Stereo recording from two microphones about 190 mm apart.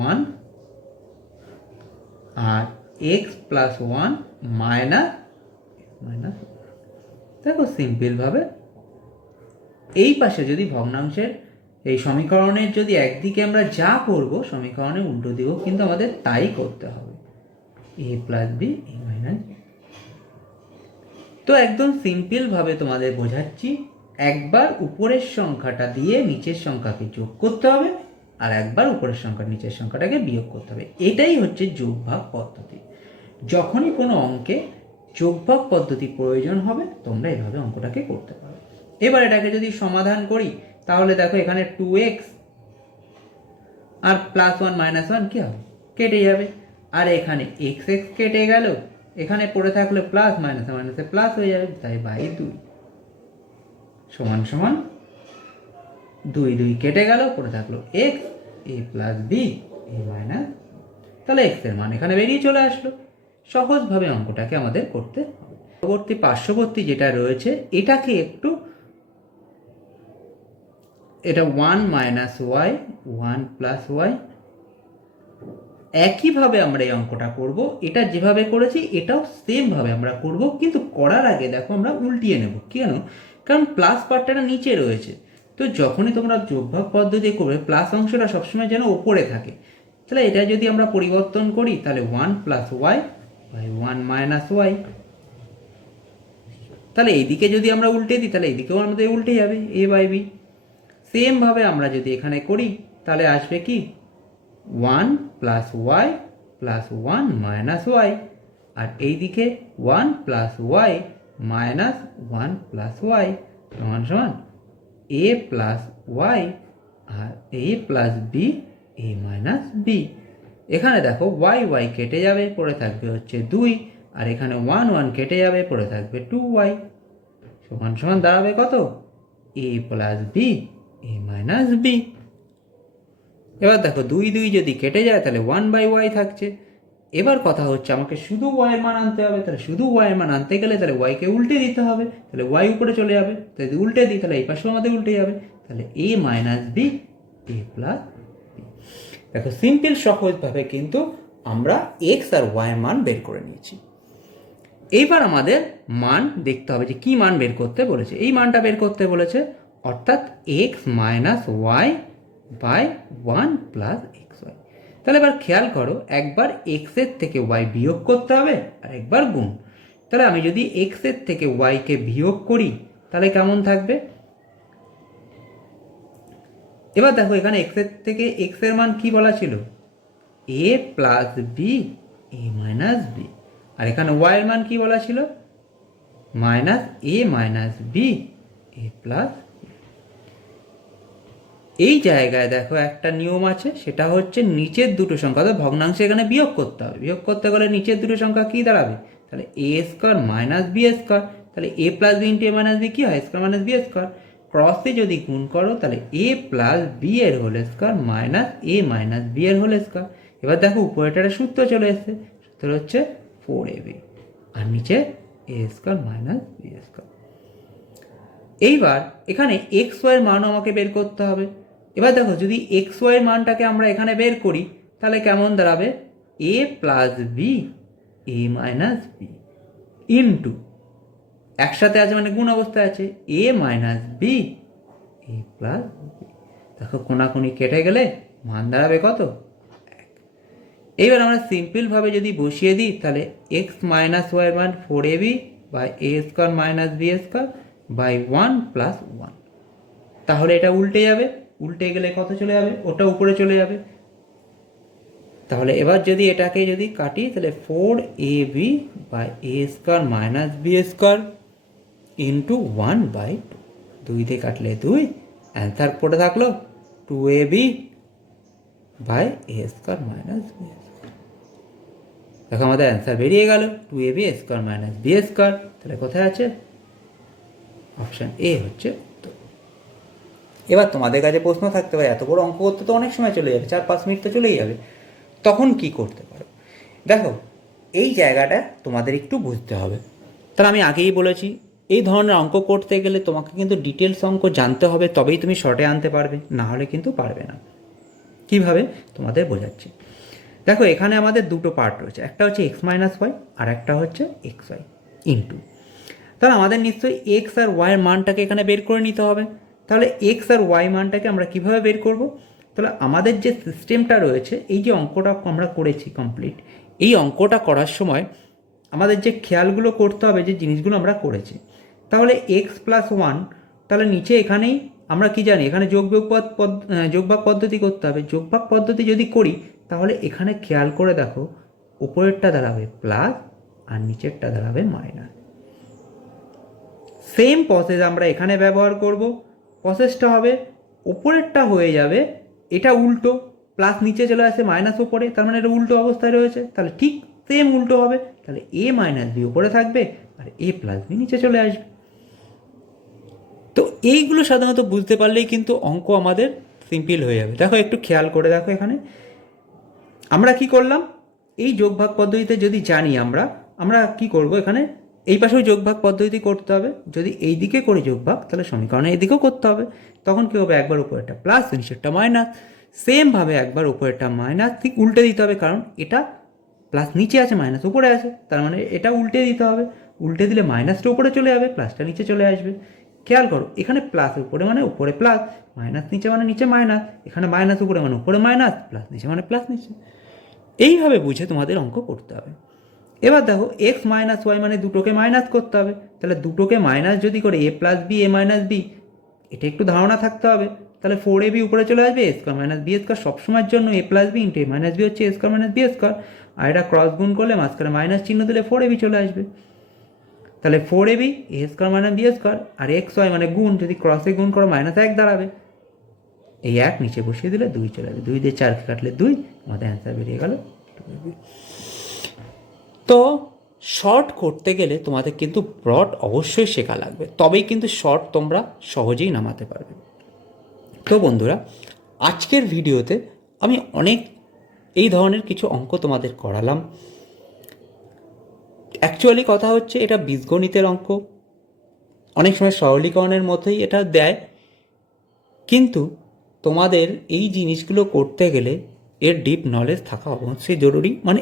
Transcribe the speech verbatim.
One আর x plus one minus minus দেখো সিম্পলভাবে এই পাশে যদি ভগ্নাংশের এই সমীকরণের যদি একদিকে আমরা যা করব সমীকরণের উল্টো দিকেও কিন্তু আমাদের তাই করতে হবে, এ plus B A minus B. তো একদম সিম্পলভাবে তোমাদের বোঝাচ্ছি, একবার উপরের সংখ্যাটা দিয়ে নিচের সংখ্যাকে যোগ করতে হবে আর একবার উপরের সংখ্যা নিচের সংখ্যাটাকে বিয়োগ করতে হবে। এটাই হচ্ছে যোগ ভাগ পদ্ধতি। যখনই কোনো অঙ্কে যোগ ভাগ পদ্ধতি প্রয়োজন হবে তোমরা এভাবে অঙ্কটাকে করতে পারো। এবার এটাকে যদি সমাধান করি তাহলে দেখো এখানে টু এক্স আর প্লাস ওয়ান মাইনাস ওয়ান কী হবে, কেটে যাবে, আর এখানে এক্স এক্স কেটে গেল, এখানে পড়ে থাকলে প্লাস মাইনাসে মাইনাসে প্লাস হয়ে যাবে, তাই বাই দুই সমান সমান দুই দুই কেটে গেল, পড়ে থাকলো x A plus B A minus, তাহলে এক্স এর মান এখানে বেরিয়ে চলে আসলো। সহজভাবে অঙ্কটাকে আমাদের করতে হবে। পরবর্তী পার্শ্ববর্তী যেটা রয়েছে এটাকে একটু, এটা one minus Y one plus Y, একইভাবে আমরা এই অঙ্কটা করব। এটা যেভাবে করেছি এটাও সেমভাবে আমরা করব, কিন্তু করার আগে দেখো আমরা উল্টিয়ে নেব। কেন? কারণ প্লাস পার্টটা নিচে রয়েছে, তো যখনই তোমরা যোগভাগ পদ্ধতি করবে প্লাস অংশটা সবসময় যেন ওপরে থাকে। তাহলে এটা যদি আমরা পরিবর্তন করি তাহলে one plus Y by one minus Y, তাহলে এইদিকে যদি আমরা উল্টে দিই তাহলে এইদিকেও আমাদের উল্টে যাবে, এ বাই বি। সেমভাবে আমরা যদি এখানে করি তাহলে আসবে কি one plus Y plus one minus Y, আর এইদিকে one plus Y minus one plus Y সমান সমান এ plus Y R A plus B A minus B. এখানে দেখো ওয়াই ওয়াই কেটে যাবে, পড়ে থাকবে হচ্ছে দুই, আর এখানে ওয়ান ওয়ান কেটে যাবে, পড়ে থাকবে টু ওয়াই সমান সমান দাঁড়াবে কত, এ plus B A minus B. এবার দেখো দুই দুই যদি কেটে যায় তাহলে ওয়ান বাই ওয়াই থাকছে। এবার কথা হচ্ছে আমাকে শুধু ওয়াই মান আনতে হবে, তাহলে শুধু ওয়াই মান আনতে গেলে তাহলে ওয়াইকে উল্টে দিতে হবে, তাহলে ওয়াই উপরে চলে যাবে, যদি উল্টে দিই তাহলে এই পাশেও আমাদের উল্টে যাবে, তাহলে এ minus B A plus B. দেখো সিম্পল সহজভাবে কিন্তু আমরা এক্স আর ওয়াই মান বের করে নিয়েছি। এইবার আমাদের মান দেখতে হবে যে কি মান বের করতে বলেছে। এই মানটা বের করতে বলেছে, অর্থাৎ x minus Y by one plus x Y. তাহলে এবার খেয়াল করো, একবার এক্সের থেকে ওয়াই বিয়োগ করতে হবে আর একবার গুণ। তাহলে আমি যদি এক্সের থেকে ওয়াইকে বিয়োগ করি তাহলে কেমন থাকবে, এবার দেখো এখানে এক্সের থেকে এক্সের মান কি বলা ছিল, এ plus B A minus B, আর এখানে ওয়াইয়ের মান কি বলা ছিল, minus A minus B A plus. এই জায়গায় দেখো একটা নিয়ম আছে, সেটা হচ্ছে নিচের দুটো সংখ্যা তো ভগ্নাংশে এখানে বিয়োগ করতে হবে। বিয়োগ করতে গেলে নিচের দুটো সংখ্যা কি দাঁড়াবে, তাহলে এ স্কোয়ার মাইনাস বি স্কোয়ার, তাহলে এ প্লাস বি ইন্টু এ মাইনাস বি কি হয়, স্কোয়ার মাইনাস বি স্কোয়ার। ক্রসে যদি গুণ করো তাহলে এ প্লাস বি এর হোল স্কোয়ার মাইনাস এ মাইনাস বি এর হোল স্কোয়ার। এবার দেখো উপরেটার সূত্র চলে এসছে, সূত্র হচ্ছে ফোর এ বি আর নিচে এ স্কোয়ার মাইনাস বি স্কোয়ার। এইবার এখানে এক্স ওয়াইয়ের মানও আমাকে বের করতে হবে। এবার দেখো যদি এক্স ওয়াইয়ের মানটাকে আমরা এখানে বের করি তাহলে কেমন দাঁড়াবে, এ plus B A minus B into একসাথে আছে মানে গুণ অবস্থায় আছে, এ minus B A plus B. দেখো কোনাকুনি কেটে গেলে মান দাঁড়াবে কত? এক। এইবার আমরা সিম্পলভাবে যদি বসিয়ে দিই তাহলে এক্স মাইনাস ওয়াই মান four A B by A square minus B square by one plus one. তাহলে এটা উল্টে যাবে, উল্টে গেলে কত চলে যাবে? ওটা উপরে চলে যাবে। তাহলে এবার যদি এটাকে যদি কাটি তাহলে four A B by A square minus B square into one by two. দুই দিয়ে কাটলে দুই, অ্যান্সার পড়ে থাকলো two A B by A square minus B square. দেখো আমাদের অ্যান্সার বেরিয়ে গেল two A B square minus B square. তাহলে কোথায় আছে? অপশান এ হচ্ছে উত্তর। এবার তোমাদের কাছে প্রশ্ন থাকতে পারে, এত বড় অঙ্ক করতে তো অনেক সময় চলে যাবে, চার পাঁচ মিনিট তো চলেই যাবে, তখন কি করতে পারো? দেখো এই জায়গাটা তোমাদের একটু বুঝতে হবে। তাহলে আমি আগেই বলেছি এই ধরনের অঙ্ক করতে গেলে তোমাকে কিন্তু ডিটেলস অঙ্ক জানতে হবে, তবেই তুমি শর্টে আনতে পারবে, না হলে কিন্তু পারবে না। কীভাবে তোমাদের বোঝাচ্ছি। দেখো এখানে আমাদের দুটো পার্ট রয়েছে, একটা হচ্ছে এক্স মাইনাস ওয়াই আর একটা হচ্ছে এক্স ওয়াই ইন্টু। তাহলে আমাদের নিশ্চয়ই এক্স আর ওয়াইয়ের মানটাকে এখানে বের করে নিতে হবে। তাহলে এক্স আর ওয়াই মানটাকে আমরা কীভাবে বের করব? তাহলে আমাদের যে সিস্টেমটা রয়েছে, এই যে অঙ্কটা আমরা করেছি কমপ্লিট, এই অঙ্কটা করার সময় আমাদের যে খেয়ালগুলো করতে হবে, যে জিনিসগুলো আমরা করেছি। তাহলে এক্স প্লাস ওয়ান, তাহলে নিচে এখানেই আমরা কি জানি, এখানে যোগ বিয়োগ পদ যোগভাগ পদ্ধতি করতে হবে। যোগভাগ পদ্ধতি যদি করি তাহলে এখানে খেয়াল করে দেখো উপরেরটা দাঁড়াবে প্লাস আর নিচেরটা দাঁড়াবে মাইনাস। সেম প্রসেস আমরা এখানে ব্যবহার করব। প্রসেসটা হবে উপরেরটা হয়ে যাবে, এটা উল্টো, প্লাস নিচে চলে আসে মাইনাস উপরে, তার মানে এটা উল্টো অবস্থায় রয়েছে। তাহলে ঠিক সেম উল্টো হবে, তাহলে এ মাইনাস বি উপরে থাকবে আর এ প্লাস বি নিচে চলে আসবে। তো এইগুলো সাধারণত বুঝতে পারলেই কিন্তু অঙ্ক আমাদের সিম্পল হয়ে যাবে। দেখো একটু খেয়াল করে দেখো, এখানে আমরা কি করলাম, এই যোগভাগ পদ্ধতিতে যদি জানি আমরা আমরা কি করব, এখানে এই পাশেও যোগভাগ পদ্ধতি করতে হবে। যদি এই দিকে করে যোগভাগ তাহলে সমীকরণে এই দিকেও করতে হবে। তখন কী হবে, একবার উপরেরটা প্লাস নিচেরটা মাইনাস। সেমভাবে একবার উপরেরটা মাইনাস ঠিক উল্টে দিতে হবে, কারণ এটা প্লাস নিচে আছে মাইনাস উপরে আছে, তার মানে এটা উল্টে দিতে হবে। উল্টে দিলে মাইনাসটা উপরে চলে যাবে, প্লাসটা নিচে চলে আসবে। খেয়াল করো এখানে প্লাস উপরে মানে উপরে প্লাস, মাইনাস নিচে মানে নিচে মাইনাস, এখানে মাইনাস উপরে মানে উপরে মাইনাস, প্লাস নিচে মানে প্লাস নিচে। এইভাবে বুঝে তোমাদের অঙ্ক করতে হবে। এবার দেখো এক্স মাইনাস ওয়াই মানে দুটোকে মাইনাস করতে হবে। তাহলে দুটোকে মাইনাস যদি করে এ plus B A minus B, এটা একটু ধারণা থাকতে হবে। তাহলে ফোর এ বি উপরে চলে আসবে, এ স্কোয়ার মাইনাস বি স্কোয়ার সবসময়ের জন্য এ প্লাস বি ইন্টু এ মাইনাস বি হচ্ছে এ স্কোয়ার মাইনাস বি স্কোয়ার। আর এটা ক্রস গুণ করলে মাঝখানে মাইনাস চিহ্ন দিলে ফোর এ বি চলে আসবে। তাহলে four A B A square minus B square, R x Y মানে গুণ, যদি ক্রসে গুণ করো মাইনাস এক দাঁড়াবে। এই এক নিচে বসিয়ে দিলে দুই চলে যাবে, দুই দিয়ে চারকে কাটলে দুই, আমাদের অ্যান্সার বেরিয়ে গেল টু এ বি। তো শর্ট করতে গেলে তোমাদের কিন্তু ব্রড অবশ্যই শেখা লাগবে, তবেই কিন্তু শর্ট তোমরা সহজেই নামাতে পারবে। তো বন্ধুরা আজকের ভিডিওতে আমি অনেক এই ধরনের কিছু অঙ্ক তোমাদের করালাম। অ্যাকচুয়ালি কথা হচ্ছে এটা বীজগণিতের অঙ্ক, অনেক সময় সরলীকরণের মতোই এটা দেয়, কিন্তু তোমাদের এই জিনিসগুলো করতে গেলে এর ডিপ নলেজ থাকা অবশ্যই জরুরি। মানে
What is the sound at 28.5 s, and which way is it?
Speech, 60° left (ahead or behind).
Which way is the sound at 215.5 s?
55° left (ahead or behind).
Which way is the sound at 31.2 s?
60° left (ahead or behind).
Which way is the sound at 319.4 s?
60° left (ahead or behind).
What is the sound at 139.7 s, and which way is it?
Speech, 50° left (ahead or behind).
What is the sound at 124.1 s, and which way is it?
Speech, 55° left (ahead or behind).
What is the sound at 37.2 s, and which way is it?
Speech, 75° left (ahead or behind).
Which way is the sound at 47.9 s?
60° left (ahead or behind).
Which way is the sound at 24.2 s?
60° left (ahead or behind).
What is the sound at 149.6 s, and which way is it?
Speech, 30° left (ahead or behind).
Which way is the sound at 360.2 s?
60° left (ahead or behind).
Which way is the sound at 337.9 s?
65° left (ahead or behind).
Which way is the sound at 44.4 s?
65° left (ahead or behind).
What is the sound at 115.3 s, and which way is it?
Speech, 55° left (ahead or behind).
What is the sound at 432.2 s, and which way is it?
Speech, 25° left (ahead or behind).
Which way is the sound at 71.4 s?
55° left (ahead or behind).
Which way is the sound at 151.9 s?
90° left.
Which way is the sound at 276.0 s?
45° left (ahead or behind).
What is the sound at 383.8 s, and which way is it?
Speech, 75° left (ahead or behind).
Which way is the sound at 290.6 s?
40° left (ahead or behind).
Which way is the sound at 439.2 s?
30° left (ahead or behind).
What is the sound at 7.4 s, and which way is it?
Speech, 60° left (ahead or behind).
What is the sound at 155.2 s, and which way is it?
Speech, 50° left (ahead or behind).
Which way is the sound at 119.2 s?
55° left (ahead or behind).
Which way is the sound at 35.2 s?
60° left (ahead or behind).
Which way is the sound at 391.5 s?
45° left (ahead or behind).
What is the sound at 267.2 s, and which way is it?
Speech, 35° left (ahead or behind).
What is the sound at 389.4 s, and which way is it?
Speech, 40° left (ahead or behind).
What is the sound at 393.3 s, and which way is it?
Speech, 60° left (ahead or behind).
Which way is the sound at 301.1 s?
60° left (ahead or behind).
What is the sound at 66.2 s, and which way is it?
Speech, 55° left (ahead or behind).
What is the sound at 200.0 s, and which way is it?
Speech, 50° left (ahead or behind).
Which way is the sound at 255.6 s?
40° left (ahead or behind).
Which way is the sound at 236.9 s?
60° left (ahead or behind).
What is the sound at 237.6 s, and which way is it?
Speech, 50° left (ahead or behind).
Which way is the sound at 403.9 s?
65° left (ahead or behind).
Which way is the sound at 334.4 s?
70° left (ahead or behind).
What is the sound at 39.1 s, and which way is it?
Speech, 65° left (ahead or behind).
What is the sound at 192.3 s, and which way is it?
Speech, 50° left (ahead or behind).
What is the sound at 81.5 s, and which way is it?
Speech, 50° left (ahead or behind).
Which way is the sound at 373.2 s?
55° left (ahead or behind).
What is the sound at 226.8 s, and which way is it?
Speech, 55° left (ahead or behind).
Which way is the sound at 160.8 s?
55° left (ahead or behind).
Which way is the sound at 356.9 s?
35° left (ahead or behind).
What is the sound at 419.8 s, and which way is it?
Speech, 80° left.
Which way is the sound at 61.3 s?
60° left (ahead or behind).